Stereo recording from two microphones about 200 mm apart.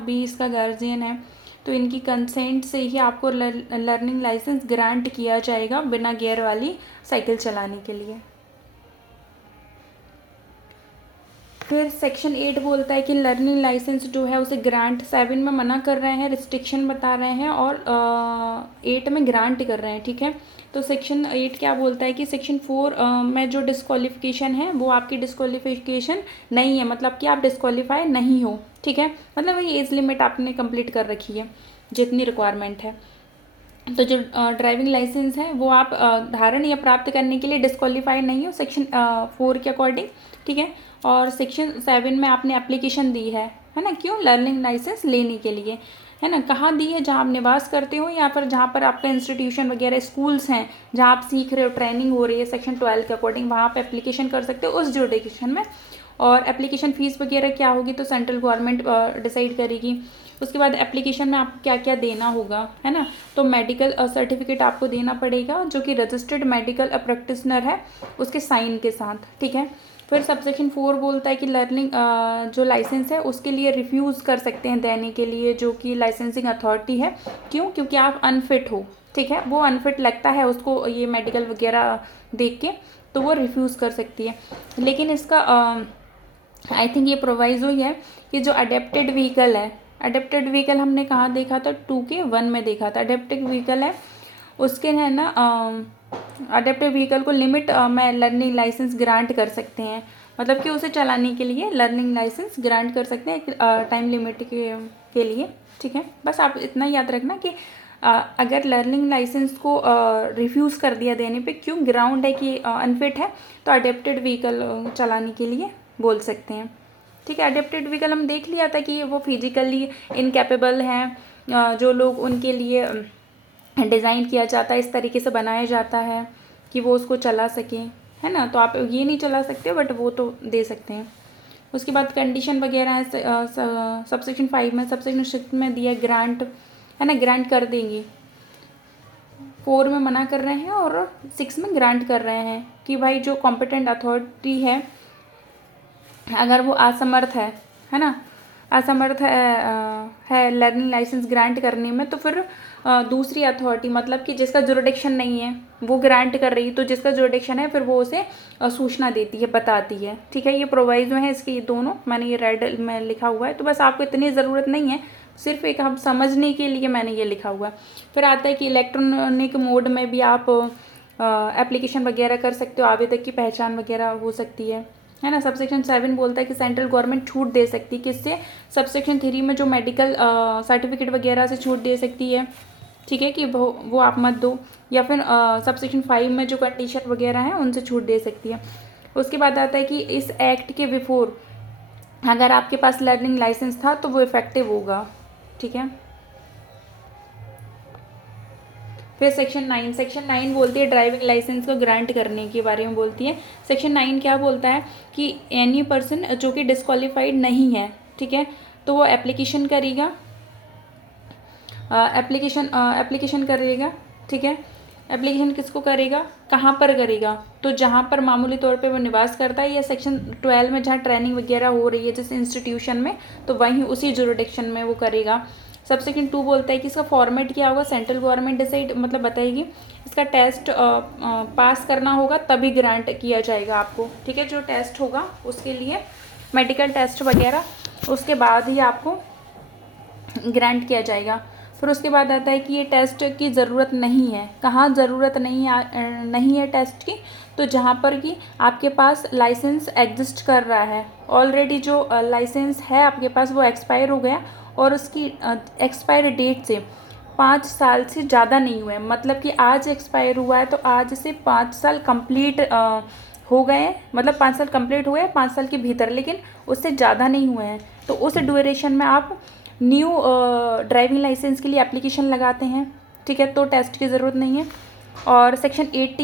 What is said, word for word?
भी इसका गार्जियन है तो इनकी कंसेंट से ही आपको लर्निंग लाइसेंस ग्रांट किया जाएगा बिना गियर वाली साइकिल चलाने के लिए। फिर सेक्शन एट बोलता है कि लर्निंग लाइसेंस जो है उसे ग्रांट, सेवन में मना कर रहे हैं, रिस्ट्रिक्शन बता रहे हैं, और एट में ग्रांट कर रहे हैं, ठीक है। तो सेक्शन एट क्या बोलता है कि सेक्शन फोर में जो डिस्क्वालिफिकेशन है वो आपकी डिस्क्वालिफिकेशन नहीं है, मतलब कि आप डिस्क्वालीफाई नहीं हो, ठीक है। मतलब वही एज लिमिट आपने कंप्लीट कर रखी है जितनी रिक्वायरमेंट है। तो जो ड्राइविंग लाइसेंस है वो आप धारण या प्राप्त करने के लिए डिस्क्वालीफाई नहीं हो सेक्शन फोर के अकॉर्डिंग, ठीक है। और सेक्शन सेवन में आपने एप्लीकेशन दी है है ना, क्यों, लर्निंग लाइसेंस लेने के लिए, है ना। कहाँ दी है, जहाँ आप निवास करते हो या फिर जहाँ पर आपका इंस्टीट्यूशन वगैरह स्कूल्स हैं जहाँ आप सीख रहे हो, ट्रेनिंग हो रही है सेक्शन ट्वेल्व के अकॉर्डिंग, वहाँ पे एप्लीकेशन कर सकते हो उस जुडिक्शन में। और एप्लीकेशन फ़ीस वगैरह क्या होगी तो सेंट्रल गवर्नमेंट डिसाइड करेगी। उसके बाद एप्लीकेशन में आपको क्या क्या देना होगा, है ना। तो मेडिकल सर्टिफिकेट आपको देना पड़ेगा जो कि रजिस्टर्ड मेडिकल प्रैक्टिशनर है उसके साइन के साथ, ठीक है। फिर सबसेक्शन फोर बोलता है कि लर्निंग जो लाइसेंस है उसके लिए रिफ्यूज़ कर सकते हैं देने के लिए जो कि लाइसेंसिंग अथॉरिटी है, क्यों, क्योंकि आप अनफिट हो, ठीक है। वो अनफिट लगता है उसको ये मेडिकल वगैरह देख के, तो वो रिफ्यूज़ कर सकती है। लेकिन इसका आई थिंक ये प्रोवाइज़ो ही है कि जो अडेप्टेड व्हीकल है, अडेप्टेड व्हीकल हमने कहाँ देखा था, टू के वन में देखा था। अडेप्टेड व्हीकल है उसके है ना, अडेप्टेड व्हीकल को लिमिट में लर्निंग लाइसेंस ग्रांट कर सकते हैं, मतलब कि उसे चलाने के लिए लर्निंग लाइसेंस ग्रांट कर सकते हैं एक टाइम लिमिट के के लिए, ठीक है। बस आप इतना याद रखना कि आ, अगर लर्निंग लाइसेंस को रिफ्यूज़ कर दिया देने पे, क्यों, ग्राउंड है कि अनफिट है, तो अडेप्टेड व्हीकल चलाने के लिए बोल सकते हैं, ठीक है। अडेप्टेड व्हीकल हम देख लिया था कि वो फिजिकली इनकैपेबल हैं, जो लोग उनके लिए डिज़ाइन किया जाता है, इस तरीके से बनाया जाता है कि वो उसको चला सकें, है ना। तो आप ये नहीं चला सकते बट वो तो दे सकते हैं। उसके बाद कंडीशन वगैरह है सबसेक्शन फाइव में, सबसेक्शन सिक्स में दिया ग्रांट, है ना, ग्रांट कर देंगे। फोर में मना कर रहे हैं और सिक्स में ग्रांट कर रहे हैं कि भाई जो कॉम्पिटेंट अथॉरिटी है अगर वो असमर्थ है, है ना, असमर्थ है, है लर्निंग लाइसेंस ग्रांट करने में, तो फिर दूसरी अथॉरिटी, मतलब कि जिसका जुरिडिक्शन नहीं है वो ग्रांट कर रही है, तो जिसका जुरिडिक्शन है फिर वो उसे सूचना देती है, बताती है, ठीक है। ये प्रोवाइजो हैं इसके ये दोनों, मैंने ये रेड में लिखा हुआ है, तो बस आपको इतनी ज़रूरत नहीं है, सिर्फ एक हम समझने के लिए मैंने ये लिखा हुआ है। फिर आता है कि इलेक्ट्रॉनिक मोड में भी आप एप्लीकेशन वगैरह कर सकते हो, आवेदक की पहचान वगैरह हो सकती है, है ना। सबसेक्शन सेवन बोलता है कि सेंट्रल गवर्नमेंट छूट दे सकती है, किससे, सबसेक्शन थ्री में जो मेडिकल सर्टिफिकेट वगैरह से छूट दे सकती है, ठीक है, कि वो वो आप मत दो, या फिर सबसेक्शन फाइव में जो कंडीशन वगैरह हैं उनसे छूट दे सकती है। उसके बाद आता है कि इस एक्ट के बिफोर अगर आपके पास लर्निंग लाइसेंस था तो वो इफेक्टिव होगा, ठीक है। फिर सेक्शन नाइन, सेक्शन नाइन बोलती है ड्राइविंग लाइसेंस को ग्रांट करने के बारे में बोलती है। सेक्शन नाइन क्या बोलता है कि एनी पर्सन जो कि डिस्क्वालीफाइड नहीं है, ठीक है, तो वो एप्लीकेशन करेगा, एप्लीकेशन एप्लीकेशन करेगा, ठीक है। एप्लीकेशन किसको करेगा, कहाँ पर करेगा, तो जहाँ पर मामूली तौर पे वो निवास करता है, या सेक्शन ट्वेल्व में जहाँ ट्रेनिंग वगैरह हो रही है जिस इंस्टीट्यूशन में, तो वहीं उसी जुरिडिक्शन में वो करेगा। सबसेक्शन टू बोलता है कि इसका फॉर्मेट क्या होगा, सेंट्रल गवर्नमेंट डिसाइड, मतलब बताएगी। इसका टेस्ट आ, आ, पास करना होगा तभी ग्रांट किया जाएगा आपको, ठीक है। जो टेस्ट होगा उसके लिए मेडिकल टेस्ट वगैरह, उसके बाद ही आपको ग्रांट किया जाएगा। फिर उसके बाद आता है कि ये टेस्ट की ज़रूरत नहीं है, कहाँ ज़रूरत नहीं है, नहीं है टेस्ट की, तो जहाँ पर कि आपके पास लाइसेंस एग्जिस्ट कर रहा है, ऑलरेडी जो लाइसेंस है आपके पास वो एक्सपायर हो गया और उसकी एक्सपायर डेट से पाँच साल से ज़्यादा नहीं हुए, मतलब कि आज एक्सपायर हुआ है तो आज से पाँच साल कंप्लीट हो गए, मतलब पाँच साल कंप्लीट हुए हैं पाँच साल के भीतर, लेकिन उससे ज़्यादा नहीं हुए हैं, तो उस ड्यूरेशन में आप न्यू ड्राइविंग लाइसेंस के लिए एप्लीकेशन लगाते हैं, ठीक है, तो टेस्ट की ज़रूरत नहीं है। और सेक्शन एट्टी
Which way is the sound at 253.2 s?
20° left (ahead or behind).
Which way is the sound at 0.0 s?
20° left (ahead or behind).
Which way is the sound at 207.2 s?
25° left (ahead or behind).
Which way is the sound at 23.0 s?
30° left (ahead or behind).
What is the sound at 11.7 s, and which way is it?
A woman's voice, 15° left (ahead or behind).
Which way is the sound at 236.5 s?
10° left (ahead or behind).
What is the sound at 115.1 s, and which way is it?
A woman's voice, 15° left (ahead or behind).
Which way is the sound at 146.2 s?
15° left (ahead or behind).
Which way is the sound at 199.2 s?
20° left (ahead or behind).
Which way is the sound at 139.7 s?
20° left (ahead or behind).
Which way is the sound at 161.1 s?
10° left (ahead or behind).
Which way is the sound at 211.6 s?
20° left (ahead or behind).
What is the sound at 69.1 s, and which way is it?
A woman's voice, 20° left (ahead or behind).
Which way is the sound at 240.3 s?
15° left (ahead or behind).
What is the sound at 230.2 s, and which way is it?
A woman's voice, 25° left (ahead or behind).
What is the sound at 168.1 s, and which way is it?
A woman's voice, 25° left (ahead or behind).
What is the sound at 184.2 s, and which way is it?
A woman's voice, 20° left (ahead or behind).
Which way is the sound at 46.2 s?
25° left (ahead or behind).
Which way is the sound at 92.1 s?
20° left (ahead or behind).